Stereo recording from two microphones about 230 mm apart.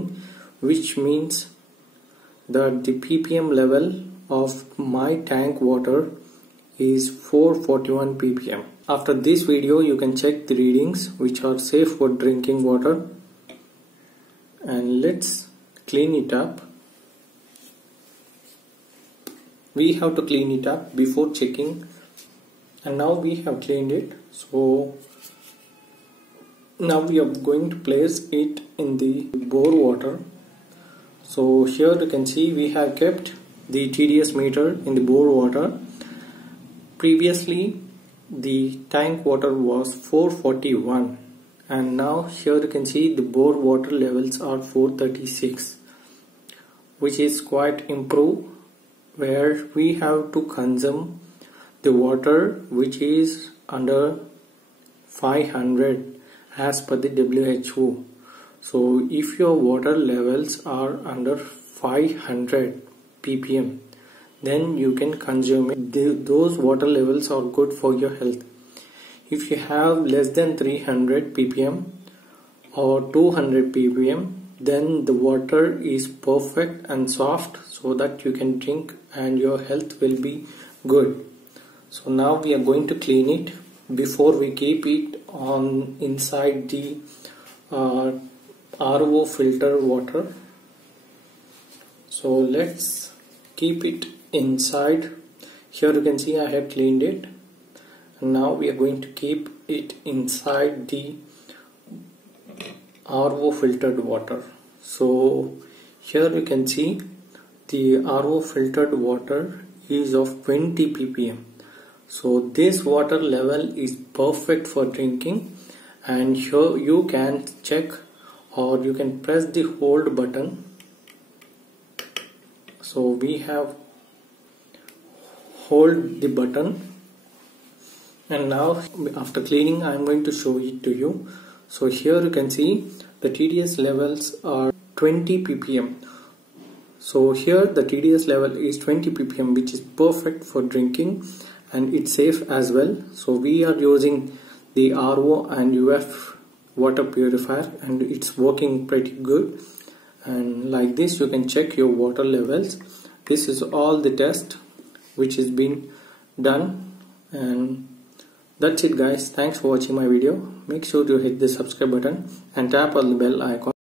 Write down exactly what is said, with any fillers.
which means that the ppm level of my tank water is four forty-one p p m. After this video you can check the readings which are safe for drinking water, and let's clean it up. We have to clean it up before checking, and now we have cleaned it. So now we are going to place it in the bore water. So here you can see we have kept the T D S meter in the bore water. Previously the tank water was four forty-one, and now here you can see the bore water levels are four thirty-six, which is quite improved, where we have to consume the water which is under five hundred as per the W H O. So if your water levels are under five hundred p p m, then you can consume it. The, those water levels are good for your health. If you have less than three hundred p p m or two hundred p p m, then the water is perfect and soft so that you can drink and your health will be good. So now we are going to clean it before we keep it on inside the uh, R O filter water. So let's keep it inside. Here you can see I have cleaned it, and now we are going to keep it inside the R O filtered water. So here you can see the R O filtered water is of twenty p p m. So this water level is perfect for drinking, and here you can check or you can press the hold button. So we have hold the button, and now after cleaning I am going to show it to you. So here you can see the T D S levels are twenty p p m. So here the T D S level is twenty p p m, which is perfect for drinking, and it's safe as well. So we are using the R O and U F water purifier, and it's working pretty good. And like this you can check your water levels. This is all the test which has been done, and that's it guys. Thanks for watching my video. Make sure to hit the subscribe button and tap on the bell icon.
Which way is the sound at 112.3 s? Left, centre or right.
Centre.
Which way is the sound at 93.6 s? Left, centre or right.
Centre.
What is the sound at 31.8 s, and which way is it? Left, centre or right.
Speech, centre.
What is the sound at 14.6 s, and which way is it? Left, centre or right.
Speech, centre.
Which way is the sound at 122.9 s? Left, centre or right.
Centre.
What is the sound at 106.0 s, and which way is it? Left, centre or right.
Speech, centre.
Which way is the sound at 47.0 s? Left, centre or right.
Centre.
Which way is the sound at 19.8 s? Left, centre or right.
Centre.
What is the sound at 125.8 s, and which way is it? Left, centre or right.
Speech, centre.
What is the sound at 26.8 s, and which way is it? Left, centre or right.
Speech, centre.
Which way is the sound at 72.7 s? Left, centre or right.
Centre.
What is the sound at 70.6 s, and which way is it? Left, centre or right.
Speech, centre.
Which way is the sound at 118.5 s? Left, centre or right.
Centre.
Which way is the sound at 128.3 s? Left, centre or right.
Centre.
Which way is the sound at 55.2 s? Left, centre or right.
Centre.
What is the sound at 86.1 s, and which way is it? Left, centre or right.
Speech, centre.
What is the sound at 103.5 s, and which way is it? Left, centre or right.
Speech, centre.